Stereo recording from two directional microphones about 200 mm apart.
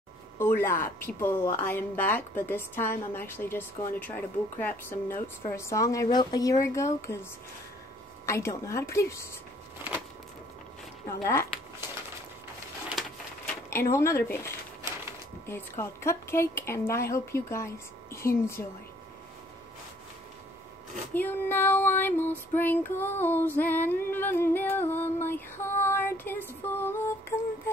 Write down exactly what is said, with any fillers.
Hola people, I am back, but this time I'm actually just going to try to bullcrap some notes for a song I wrote a year ago, because I don't know how to produce. Now that, and a whole nother page. It's called Cupcake, and I hope you guys enjoy. You know I'm all sprinkles and vanilla, my heart is full of confetti.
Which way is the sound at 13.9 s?
15° left (ahead or behind).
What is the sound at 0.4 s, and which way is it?
A woman's voice, 10° left (ahead or behind).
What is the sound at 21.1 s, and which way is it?
Female singing, 10° left (ahead or behind).